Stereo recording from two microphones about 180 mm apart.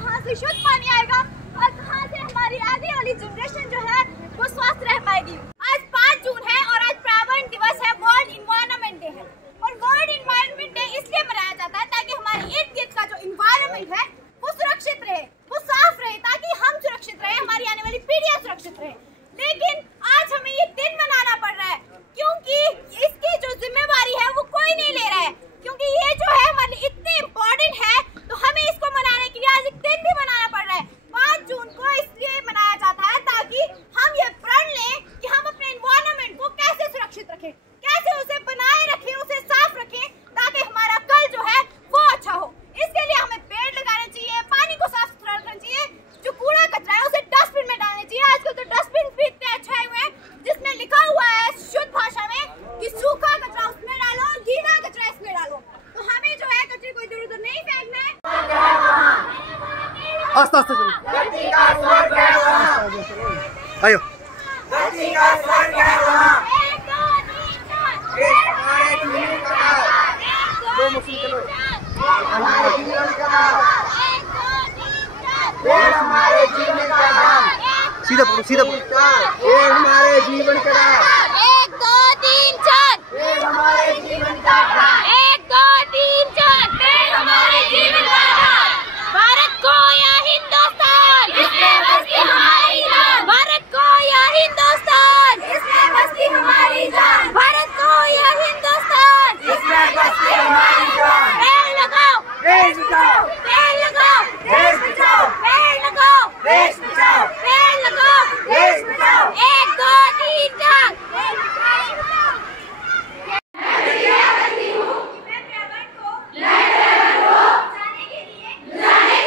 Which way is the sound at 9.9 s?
45° left (ahead or behind).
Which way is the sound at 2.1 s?
10° left (ahead or behind).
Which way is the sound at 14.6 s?
15° left (ahead or behind).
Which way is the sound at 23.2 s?
25° left (ahead or behind).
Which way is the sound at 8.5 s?
15° left (ahead or behind).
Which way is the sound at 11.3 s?
30° left (ahead or behind).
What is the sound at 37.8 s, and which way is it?
Children playing, 35° right (ahead or behind).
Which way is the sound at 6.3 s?
25° left (ahead or behind).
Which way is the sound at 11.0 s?
35° left (ahead or behind).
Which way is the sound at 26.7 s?
45° left (ahead or behind).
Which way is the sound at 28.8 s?
Centre (ahead or behind).